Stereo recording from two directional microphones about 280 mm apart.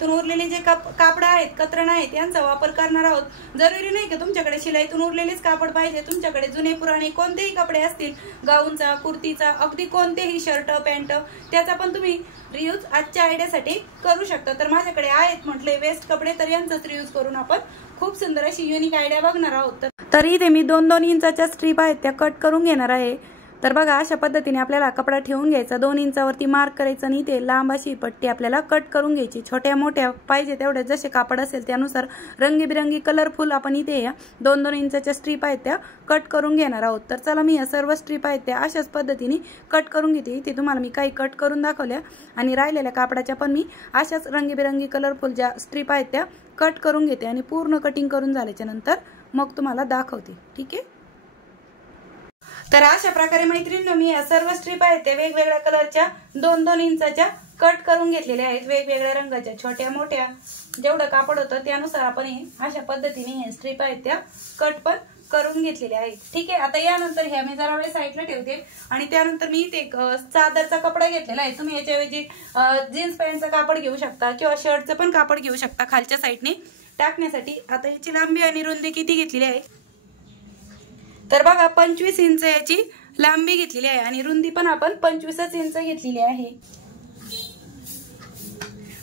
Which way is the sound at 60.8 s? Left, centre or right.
Centre.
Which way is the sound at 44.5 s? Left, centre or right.
Centre.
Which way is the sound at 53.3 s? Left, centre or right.
Right.